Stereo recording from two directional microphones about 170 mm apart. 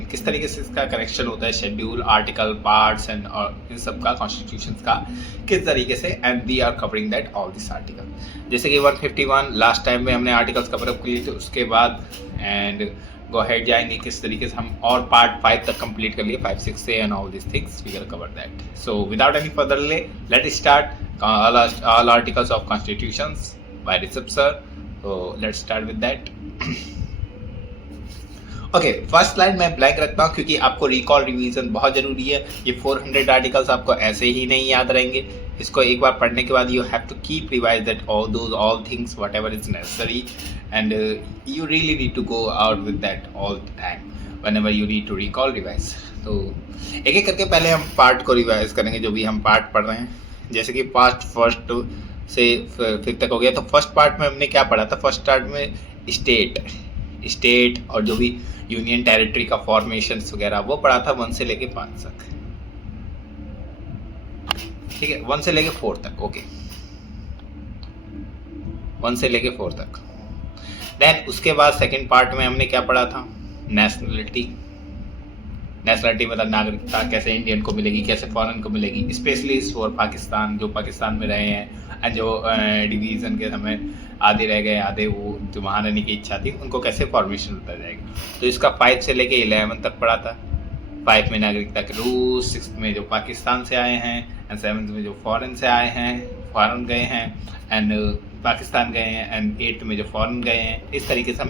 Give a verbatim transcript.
किस तरीके से इसका कनेक्शन होता है शेड्यूल, आर्टिकल, पार्ट्स एंड और इन सब का, कॉन्स्टिट्यूशन का किस तरीके से, and we are covering that all this article. जैसे कि one fifty one last time में हमने आर्टिकल्स कवर अप किए थे, उसके बाद एंड गो अहेड जाएंगे किस तरीके से हम और पार्ट फाइव तक कंप्लीट कर लिए, फाइव सिक्स से and all this things we will cover that. So without any further delay let start all articles of constitutions bye Rishabh sir. So let's start with that. Okay, first slide मैं blank रखता हूँ क्योंकि आपको recall revision बहुत ज़रूरी है। ये four hundred articles आपको ऐसे ही नहीं याद रहेंगे, इसको एक बार पढ़ने के बाद you have to keep revise that all those all things what ever is necessary and you really need to go out with that all time whenever you need to recall revise. तो एक एक करके पहले हम part को revise करेंगे जो भी हम पार्ट पढ़ रहे हैं। जैसे कि पास्ट फर्स्ट से फिफ्थ तक हो गया, तो फर्स्ट पार्ट में हमने क्या पढ़ा था? फर्स्ट पार्ट में स्टेट स्टेट और जो भी यूनियन टेरिटरी का फॉर्मेशंस वगैरह वो पढ़ा था वन से लेके पाँच तक, ठीक है, वन से लेके फोर तक। ओके, वन से लेके फोर तक। देन उसके बाद सेकंड पार्ट में हमने क्या पढ़ा था? नेशनलिटी। नेशनलिटी मतलब नागरिकता कैसे इंडियन को मिलेगी, कैसे फॉरेन को मिलेगी, स्पेशली फॉर पाकिस्तान, जो पाकिस्तान में रहे हैं एंड जो डिवीज़न के समय आधे रह गए, आधे वो जो वहाँ रहने की इच्छा थी, उनको कैसे फॉर्मेशन होता जाएगा। तो इसका फाइव से लेके इलेवन तक पढ़ा था। फाइव में नागरिकता के रूल, सिक्स में जो पाकिस्तान से आए हैं एंड सेवन्थ में जो फॉरेन से आए हैं, फॉरेन गए हैं एंड पाकिस्तान गए हैं, एंड एट्थ में जो फॉरेन गए हैं। इस तरीके से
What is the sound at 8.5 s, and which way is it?
Speech, 10° left (ahead or behind).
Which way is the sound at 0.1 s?
15° left (ahead or behind).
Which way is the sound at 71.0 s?
15° left (ahead or behind).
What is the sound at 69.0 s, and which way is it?
A man's voice, 15° left (ahead or behind).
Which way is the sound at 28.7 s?
15° left (ahead or behind).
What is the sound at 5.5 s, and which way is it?
Speech, 15° left (ahead or behind).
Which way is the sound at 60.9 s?
15° left (ahead or behind).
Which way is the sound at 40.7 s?
15° left (ahead or behind).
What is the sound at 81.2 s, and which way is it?
Speech, 20° left (ahead or behind).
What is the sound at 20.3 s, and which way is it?
A man's voice, 15° left (ahead or behind).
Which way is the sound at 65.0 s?
15° left (ahead or behind).